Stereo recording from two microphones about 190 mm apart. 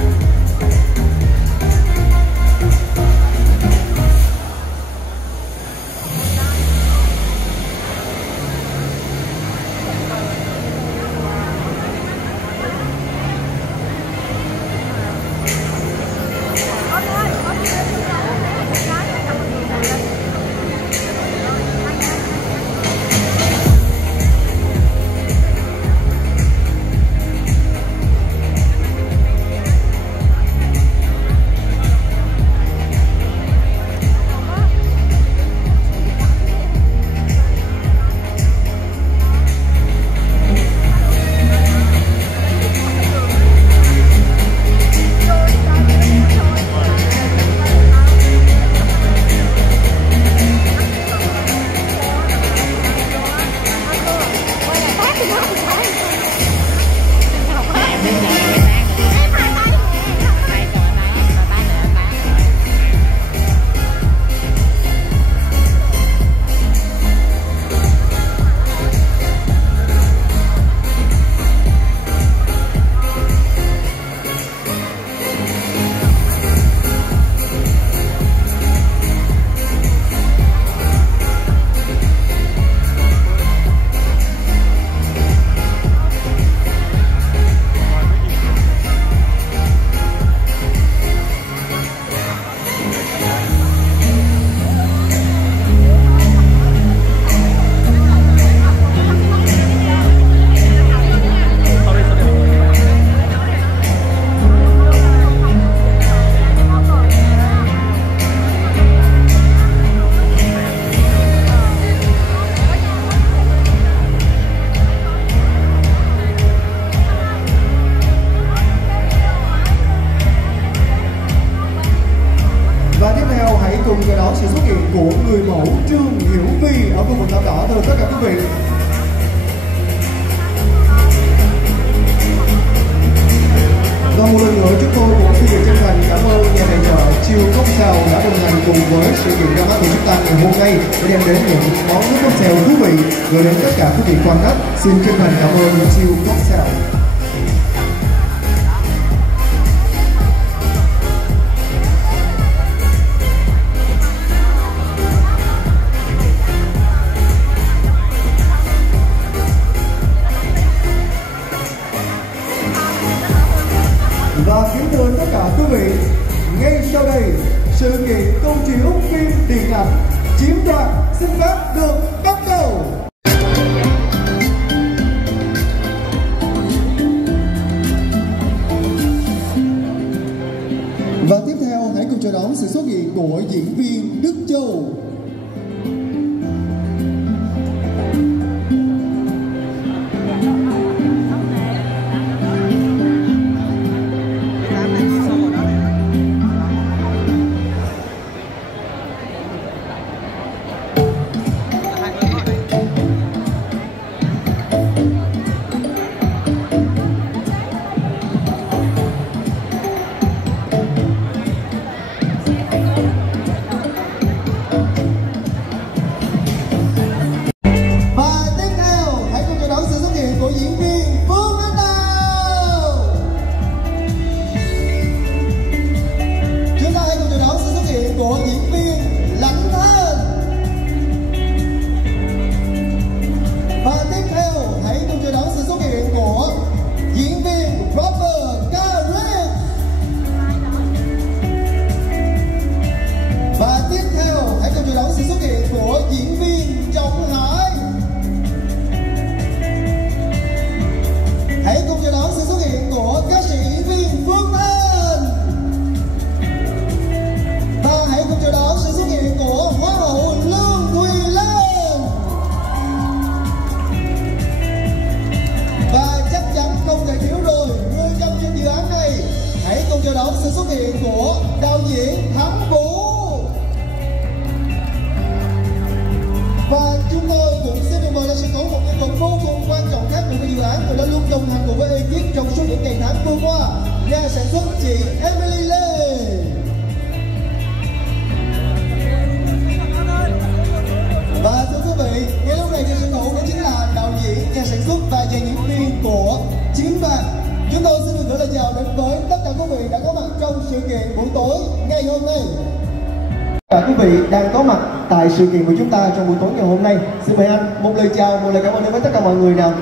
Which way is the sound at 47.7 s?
55° left (ahead or behind).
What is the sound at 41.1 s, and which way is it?
Music, 55° left (ahead or behind).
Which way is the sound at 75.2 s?
55° left (ahead or behind).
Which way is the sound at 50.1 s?
55° left (ahead or behind).